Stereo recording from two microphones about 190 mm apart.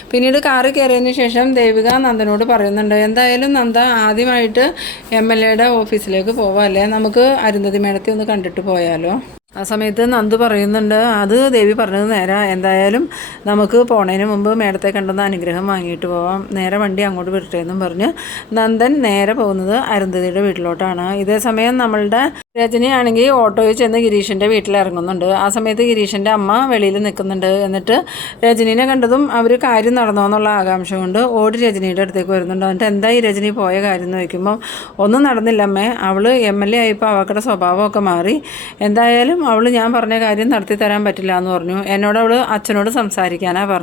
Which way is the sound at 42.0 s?
5° left (ahead or behind).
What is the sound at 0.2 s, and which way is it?
Speech, 10° left (ahead or behind).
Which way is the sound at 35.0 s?
10° left (ahead or behind).